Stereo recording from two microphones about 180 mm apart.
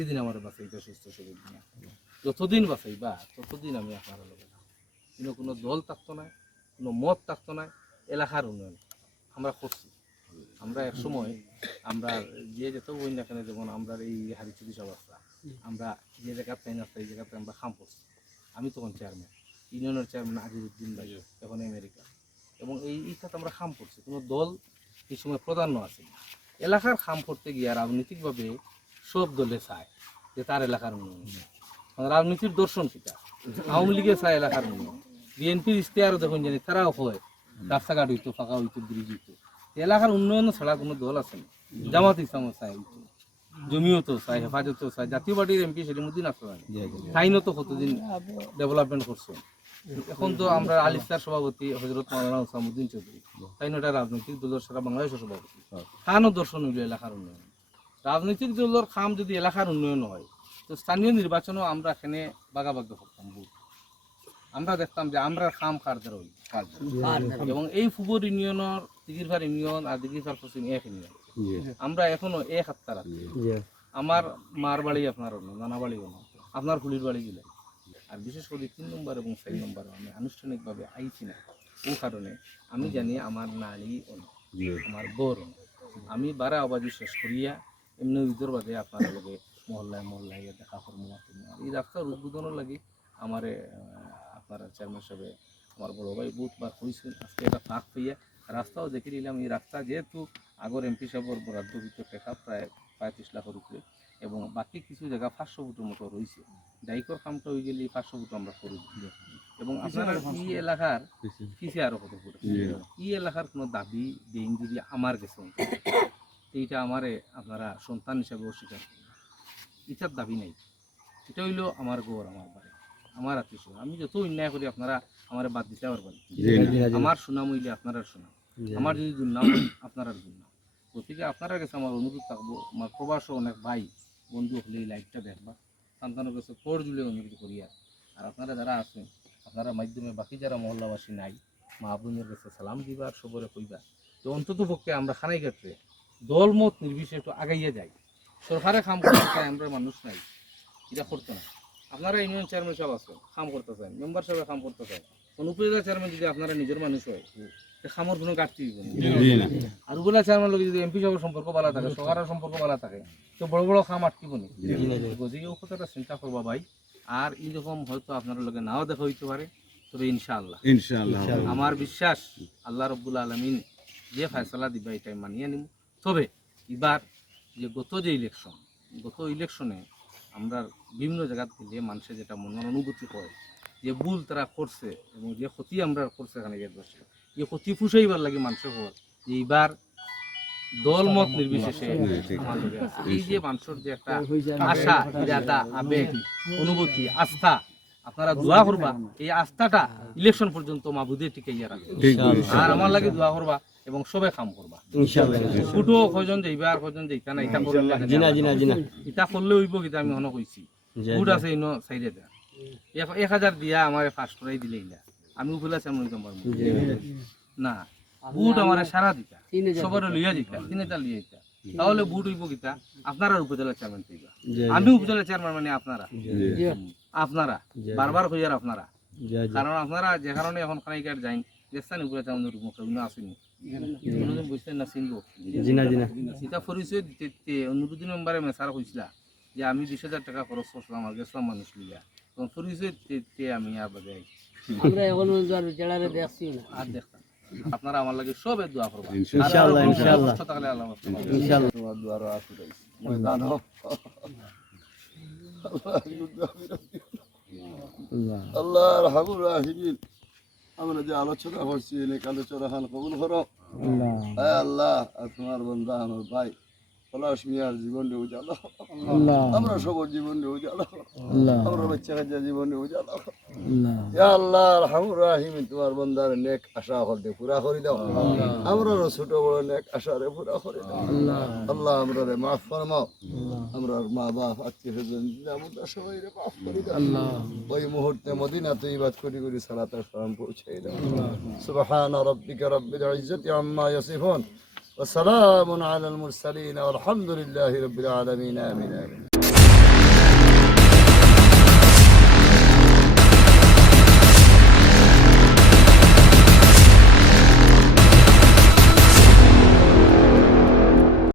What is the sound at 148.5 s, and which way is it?
Speech, 55° right (ahead or behind).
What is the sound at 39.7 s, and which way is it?
Speech, centre (ahead or behind).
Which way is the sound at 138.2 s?
60° left (ahead or behind).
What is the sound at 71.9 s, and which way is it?
Speech, centre (ahead or behind).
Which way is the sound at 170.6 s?
80° left.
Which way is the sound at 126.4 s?
70° left (ahead or behind).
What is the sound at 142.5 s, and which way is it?
Speech, 15° left (ahead or behind).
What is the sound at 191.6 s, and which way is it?
Speech, centre (ahead or behind).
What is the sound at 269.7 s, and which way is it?
Speech, centre (ahead or behind).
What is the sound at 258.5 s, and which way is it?
Speech, 5° right (ahead or behind).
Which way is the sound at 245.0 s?
50° right (ahead or behind).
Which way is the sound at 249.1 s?
65° left (ahead or behind).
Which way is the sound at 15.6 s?
Centre (ahead or behind).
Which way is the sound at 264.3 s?
5° right (ahead or behind).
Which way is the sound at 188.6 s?
10° right (ahead or behind).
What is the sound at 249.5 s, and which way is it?
A man's voice, 50° left (ahead or behind).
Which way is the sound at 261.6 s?
10° right (ahead or behind).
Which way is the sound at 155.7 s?
70° right (ahead or behind).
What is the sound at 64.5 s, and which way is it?
Speech, 5° right (ahead or behind).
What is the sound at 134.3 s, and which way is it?
Speech, 40° left (ahead or behind).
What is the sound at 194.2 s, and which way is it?
Speech, 20° left (ahead or behind).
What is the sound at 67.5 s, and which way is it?
Speech, centre (ahead or behind).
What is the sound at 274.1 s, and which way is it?
A man's voice, 10° right (ahead or behind).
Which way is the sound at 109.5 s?
Centre (ahead or behind).